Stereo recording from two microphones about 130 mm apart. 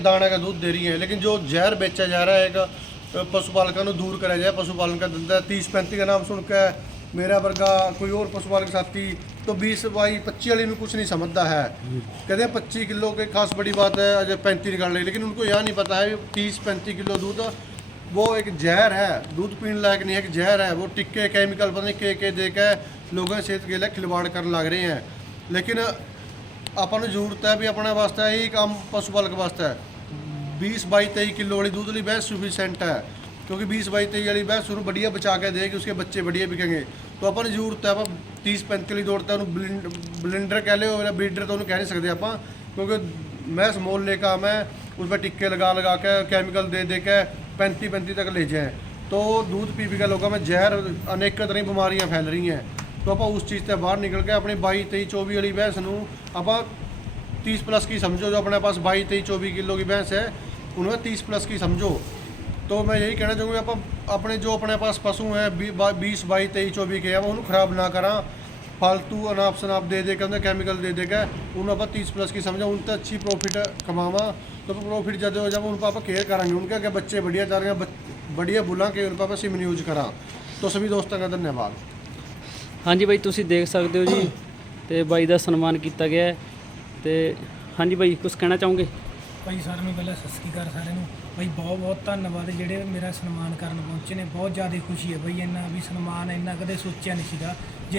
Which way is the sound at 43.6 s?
20° left (ahead or behind).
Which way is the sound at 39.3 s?
20° left (ahead or behind).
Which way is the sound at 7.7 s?
20° left (ahead or behind).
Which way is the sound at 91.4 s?
20° left (ahead or behind).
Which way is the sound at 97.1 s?
25° left (ahead or behind).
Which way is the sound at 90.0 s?
40° left (ahead or behind).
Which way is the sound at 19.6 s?
15° left (ahead or behind).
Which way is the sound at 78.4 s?
20° left (ahead or behind).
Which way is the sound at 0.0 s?
20° left (ahead or behind).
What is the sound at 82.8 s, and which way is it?
A man's voice, centre (ahead or behind).